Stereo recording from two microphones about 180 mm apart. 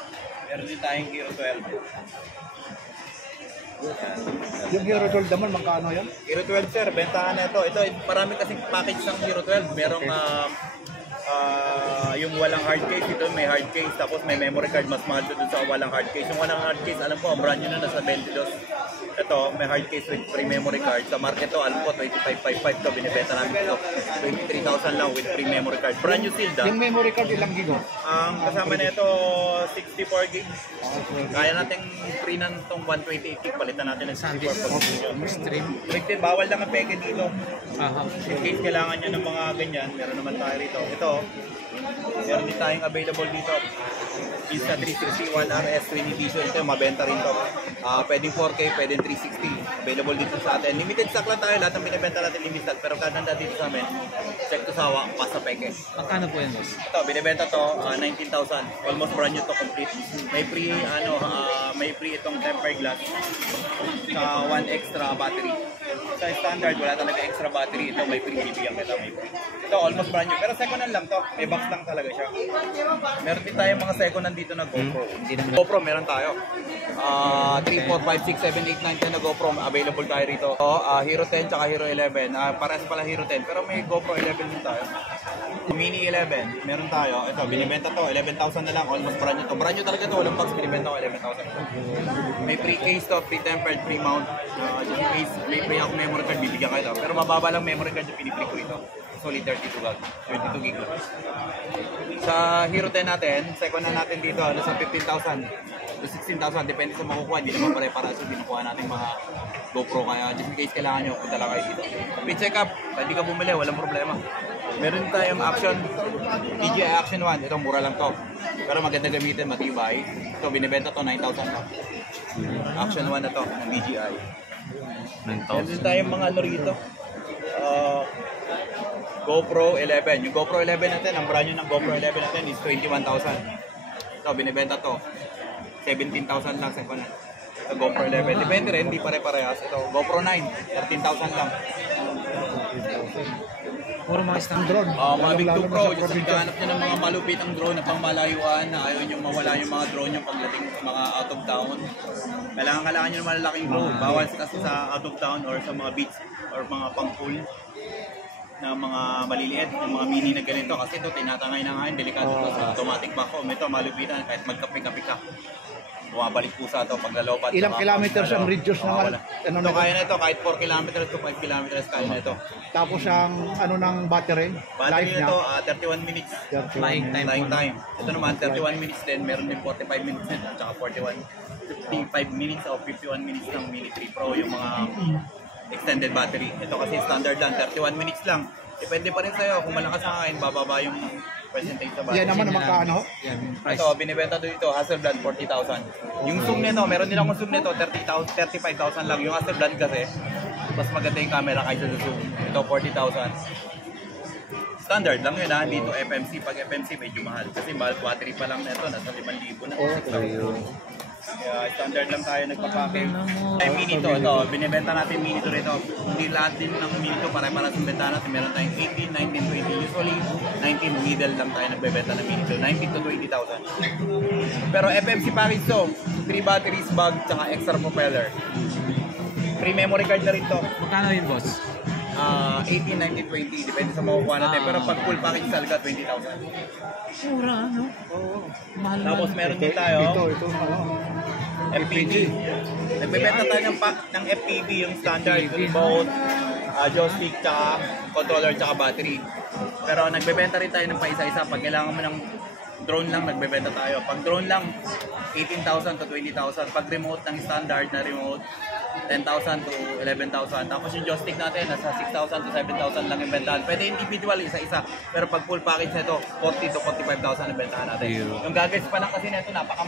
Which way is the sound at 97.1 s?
10° left (ahead or behind).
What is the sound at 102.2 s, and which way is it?
Speech, 10° left (ahead or behind).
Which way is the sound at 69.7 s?
5° right (ahead or behind).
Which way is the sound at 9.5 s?
10° left (ahead or behind).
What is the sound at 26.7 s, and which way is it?
A man's voice, 60° right (ahead or behind).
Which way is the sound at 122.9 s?
15° left (ahead or behind).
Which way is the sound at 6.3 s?
15° left (ahead or behind).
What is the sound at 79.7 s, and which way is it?
A man's voice, 15° left (ahead or behind).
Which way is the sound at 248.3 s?
20° left (ahead or behind).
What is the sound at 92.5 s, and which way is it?
Speech, 15° left (ahead or behind).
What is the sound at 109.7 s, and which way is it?
Speech, 25° left (ahead or behind).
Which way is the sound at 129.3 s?
10° left (ahead or behind).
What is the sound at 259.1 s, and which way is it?
A man's voice, 15° left (ahead or behind).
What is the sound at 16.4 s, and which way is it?
A man's voice, 10° left (ahead or behind).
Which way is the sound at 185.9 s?
15° left (ahead or behind).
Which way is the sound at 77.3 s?
15° left (ahead or behind).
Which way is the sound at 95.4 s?
20° left (ahead or behind).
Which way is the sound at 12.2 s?
10° left (ahead or behind).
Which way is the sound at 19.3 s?
15° left (ahead or behind).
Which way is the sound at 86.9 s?
25° left (ahead or behind).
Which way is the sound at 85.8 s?
10° left (ahead or behind).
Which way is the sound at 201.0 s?
10° right (ahead or behind).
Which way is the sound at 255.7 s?
15° left (ahead or behind).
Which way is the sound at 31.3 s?
10° left (ahead or behind).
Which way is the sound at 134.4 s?
20° left (ahead or behind).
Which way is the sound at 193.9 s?
5° left (ahead or behind).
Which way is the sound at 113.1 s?
10° left (ahead or behind).